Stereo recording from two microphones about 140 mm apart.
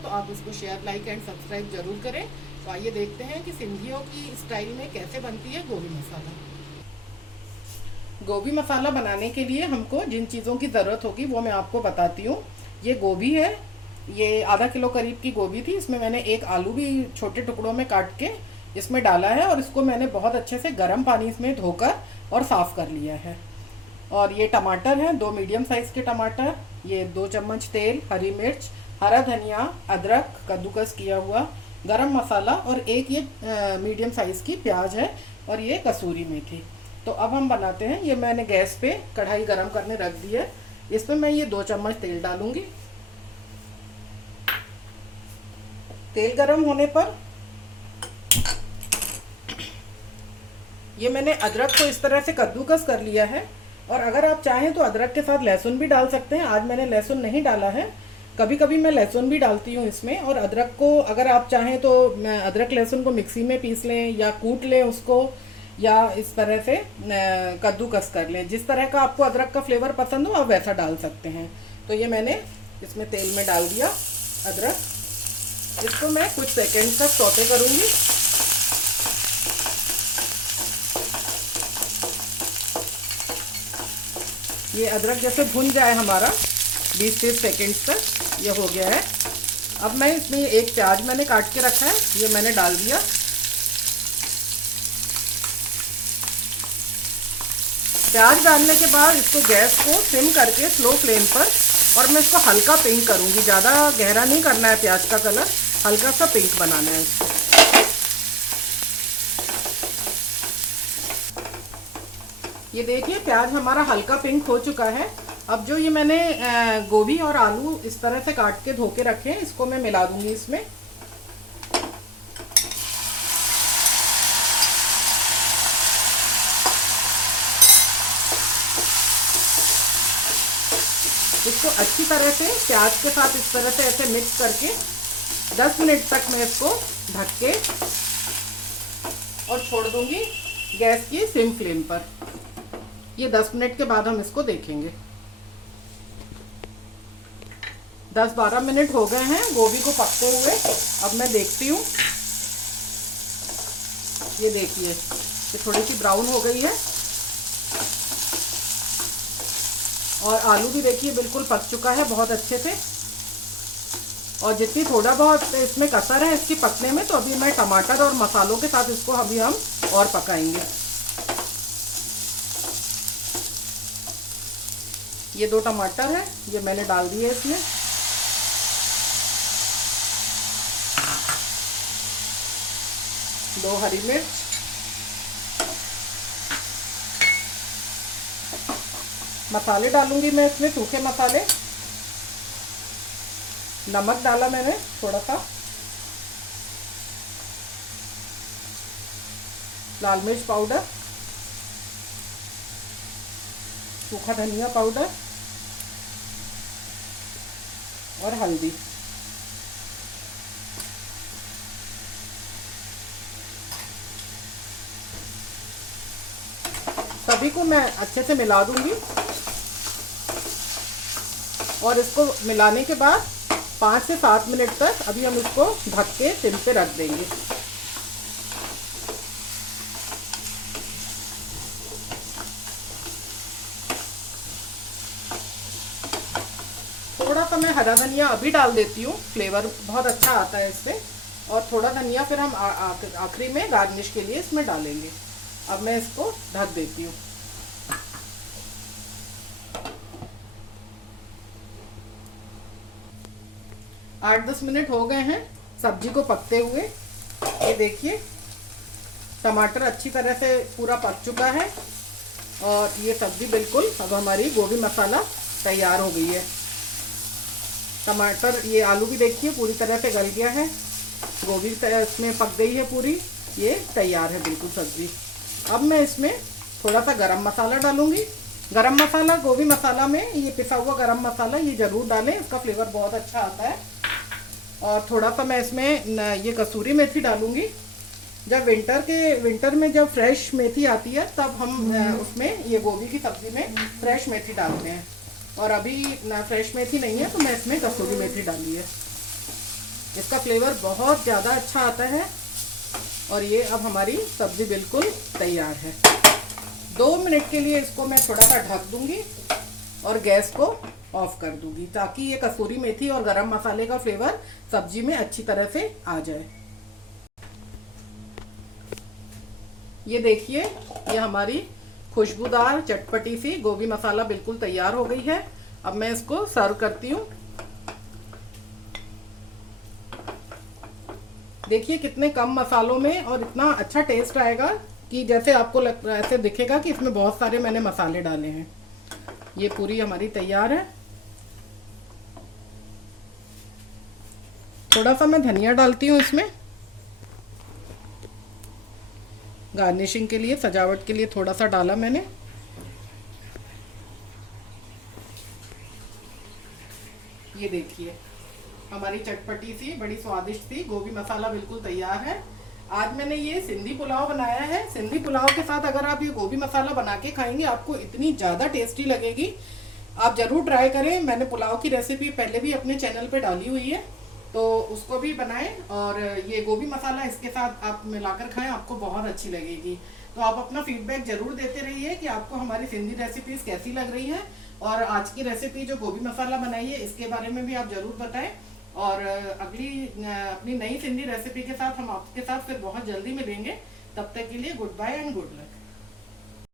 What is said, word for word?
तो आप उसको शेयर, लाइक एंड सब्सक्राइब जरूर करें। तो आइए देखते हैं कि सिंधियों की स्टाइल में कैसे बनती है गोभी मसाला। गोभी मसाला बनाने के लिए हमको जिन चीज़ों की ज़रूरत होगी वो मैं आपको बताती हूँ। ये गोभी है, ये आधा किलो करीब की गोभी थी। इसमें मैंने एक आलू भी छोटे टुकड़ों में काट के इसमें डाला है और इसको मैंने बहुत अच्छे से गर्म पानी में धोकर और साफ़ कर लिया है। और ये टमाटर हैं, दो मीडियम साइज़ के टमाटर, ये दो चम्मच तेल, हरी मिर्च, हरा धनिया, अदरक कद्दूकस किया हुआ, गरम मसाला और एक ये मीडियम साइज़ की प्याज है और ये कसूरी मेथी। तो अब हम बनाते हैं। ये मैंने गैस पे कढ़ाई गरम करने रख दी है। इसमें मैं ये दो चम्मच तेल डालूंगी। तेल गरम होने पर ये मैंने अदरक को इस तरह से कद्दूकस कर लिया है और अगर आप चाहें तो अदरक के साथ लहसुन भी डाल सकते हैं। आज मैंने लहसुन नहीं डाला है, कभी कभी मैं लहसुन भी डालती हूँ इसमें। और अदरक को अगर आप चाहें तो अदरक लहसुन को मिक्सी में पीस लें या कूट लें उसको, या इस तरह से कद्दूकस कर लें। जिस तरह का आपको अदरक का फ्लेवर पसंद हो आप वैसा डाल सकते हैं। तो ये मैंने इसमें तेल में डाल दिया अदरक। इसको मैं कुछ सेकंड तक सौते करूँगी। ये अदरक जैसे भुन जाए हमारा बीस तीस सेकेंड तक, ये हो गया है। अब मैं इसमें एक प्याज मैंने काट के रखा है, ये मैंने डाल दिया। प्याज डालने के बाद इसको गैस को सिम करके स्लो फ्लेम पर, और मैं इसको हल्का पिंक करूँगी। ज़्यादा गहरा नहीं करना है प्याज का कलर, हल्का सा पिंक बनाना है इसको। ये देखिए प्याज हमारा हल्का पिंक हो चुका है। अब जो ये मैंने गोभी और आलू इस तरह से काट के धो के रखे हैं, इसको मैं मिला दूंगी इसमें। इसको अच्छी तरह से प्याज के साथ इस तरह से ऐसे मिक्स करके दस मिनट तक मैं इसको ढक के और छोड़ दूंगी गैस की सिम फ्लेम पर। ये दस मिनट के बाद हम इसको देखेंगे। दस बारह मिनट हो गए हैं गोभी को पकते हुए। अब मैं देखती हूँ, ये देखिए ये थोड़ी सी ब्राउन हो गई है और आलू भी देखिए बिल्कुल पक चुका है बहुत अच्छे से। और जितनी थोड़ा बहुत इसमें कसर है इसकी पकने में, तो अभी मैं टमाटर और मसालों के साथ इसको अभी हम और पकाएंगे। ये दो टमाटर है, ये मैंने डाल दिए इसमें। दो हरी मिर्च, मसाले डालूंगी मैं इसमें, सूखे मसाले। नमक डाला मैंने थोड़ा सा, लाल मिर्च पाउडर, सूखा धनिया पाउडर, और हल्दी। सभी को मैं अच्छे से मिला दूंगी और इसको मिलाने के बाद पाँच से सात मिनट तक अभी हम इसको ढक के सिम पे रख देंगे। थोड़ा सा मैं हरा धनिया अभी डाल देती हूँ, फ्लेवर बहुत अच्छा आता है इससे, और थोड़ा धनिया फिर हम आखिरी में गार्निश के लिए इसमें डालेंगे। अब मैं इसको ढक देती हूँ। आठ दस मिनट हो गए हैं सब्जी को पकते हुए। ये देखिए टमाटर अच्छी तरह से पूरा पक चुका है और ये सब्जी बिल्कुल, अब हमारी गोभी मसाला तैयार हो गई है। टमाटर, ये आलू भी देखिए पूरी तरह से गल गया है, गोभी इसमें पक गई है पूरी, ये तैयार है बिल्कुल सब्जी। अब मैं इसमें थोड़ा सा गरम मसाला डालूंगी। गरम मसाला गोभी मसाला में ये पिसा हुआ गरम मसाला ये ज़रूर डालें, इसका फ्लेवर बहुत अच्छा आता है। और थोड़ा सा मैं इसमें ये कसूरी मेथी डालूंगी। जब विंटर के विंटर में जब फ्रेश मेथी आती है तब हम उसमें ये गोभी की सब्ज़ी में फ्रेश मेथी डालते हैं, और अभी ना फ्रेश मेथी नहीं है तो मैं इसमें कसूरी मेथी डाली है। इसका फ्लेवर बहुत ज़्यादा अच्छा आता है। और ये अब हमारी सब्ज़ी बिल्कुल तैयार है। दो मिनट के लिए इसको मैं थोड़ा सा ढक दूंगी और गैस को ऑफ कर दूंगी ताकि ये कसूरी मेथी और गरम मसाले का फ्लेवर सब्जी में अच्छी तरह से आ जाए। ये देखिए ये हमारी खुशबूदार चटपटी सी गोभी मसाला बिल्कुल तैयार हो गई है। अब मैं इसको सर्व करती हूँ। देखिए कितने कम मसालों में और इतना अच्छा टेस्ट आएगा कि जैसे आपको लग ऐसे दिखेगा कि इसमें बहुत सारे मैंने मसाले डाले हैं। ये पूरी हमारी तैयार है। थोड़ा सा मैं धनिया डालती हूँ इसमें गार्निशिंग के लिए, सजावट के लिए थोड़ा सा डाला मैंने। ये देखिए हमारी चटपटी सी बड़ी स्वादिष्ट सी गोभी मसाला बिल्कुल तैयार है। आज मैंने ये सिंधी पुलाव बनाया है। सिंधी पुलाव के साथ अगर आप ये गोभी मसाला बना के खाएंगे आपको इतनी ज़्यादा टेस्टी लगेगी, आप ज़रूर ट्राई करें। मैंने पुलाव की रेसिपी पहले भी अपने चैनल पे डाली हुई है तो उसको भी बनाएं, और ये गोभी मसाला इसके साथ आप मिलाकर खाएं, आपको बहुत अच्छी लगेगी। तो आप अपना फीडबैक ज़रूर देते रहिए कि आपको हमारी सिंधी रेसिपीज़ कैसी लग रही हैं, और आज की रेसिपी जो गोभी मसाला बनाई है इसके बारे में भी आप ज़रूर बताएं। और अगली अपनी नई सिंधी रेसिपी के साथ हम आपके साथ फिर बहुत जल्दी मिलेंगे। तब तक के लिए good bye and good luck.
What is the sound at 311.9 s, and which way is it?
A woman's voice, 45° left (ahead or behind).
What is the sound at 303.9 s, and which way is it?
Frying, 60° left (ahead or behind).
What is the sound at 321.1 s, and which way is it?
Speech, 30° left (ahead or behind).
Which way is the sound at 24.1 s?
45° left (ahead or behind).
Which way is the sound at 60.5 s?
45° left (ahead or behind).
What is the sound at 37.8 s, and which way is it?
A woman's voice, 45° left (ahead or behind).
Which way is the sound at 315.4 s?
40° left (ahead or behind).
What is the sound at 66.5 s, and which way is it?
A woman's voice, 50° left (ahead or behind).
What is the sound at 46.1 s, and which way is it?
Speech, 20° left (ahead or behind).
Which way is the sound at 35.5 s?
45° left (ahead or behind).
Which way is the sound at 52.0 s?
20° left (ahead or behind).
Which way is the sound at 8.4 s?
40° left (ahead or behind).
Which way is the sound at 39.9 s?
25° left (ahead or behind).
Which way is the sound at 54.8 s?
45° left (ahead or behind).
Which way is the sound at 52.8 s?
35° left (ahead or behind).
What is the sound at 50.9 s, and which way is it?
Speech, 10° right (ahead or behind).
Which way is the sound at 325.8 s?
10° left (ahead or behind).